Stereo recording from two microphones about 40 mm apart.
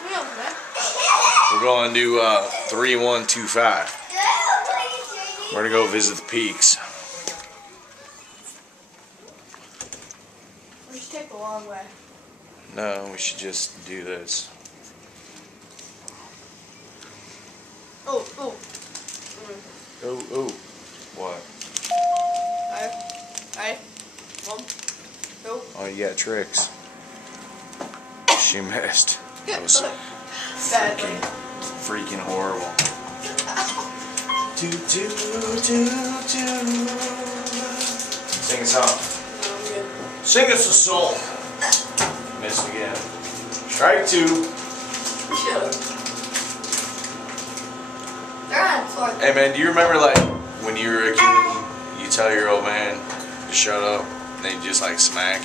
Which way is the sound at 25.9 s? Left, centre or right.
Left.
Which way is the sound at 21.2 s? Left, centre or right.
Centre.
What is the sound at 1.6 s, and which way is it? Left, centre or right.
A man's voice, centre.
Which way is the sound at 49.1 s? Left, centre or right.
Centre.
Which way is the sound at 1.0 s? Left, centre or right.
Left.